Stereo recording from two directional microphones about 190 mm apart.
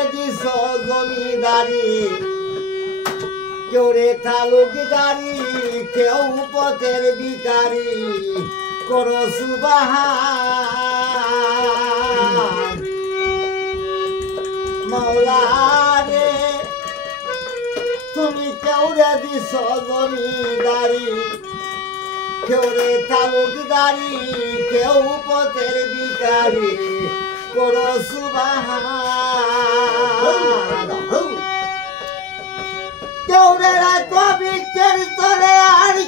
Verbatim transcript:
জমিদারি কেউ রে তালুকদারি কেউ পথের ভিখারি করো সুবহান মাওলা রে তুমি কেউ রে দিছ জমিদারি কেউ রে তালুকদারি কেউ পথের ভিখারি করো সুবহান কেউ রে রাত ভিক্ষের তরে আর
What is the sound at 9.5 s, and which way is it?
Music, 15° left (ahead or behind).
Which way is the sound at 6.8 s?
15° left (ahead or behind).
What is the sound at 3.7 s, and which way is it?
Music, 15° left (ahead or behind).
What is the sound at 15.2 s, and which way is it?
Music, 15° left (ahead or behind).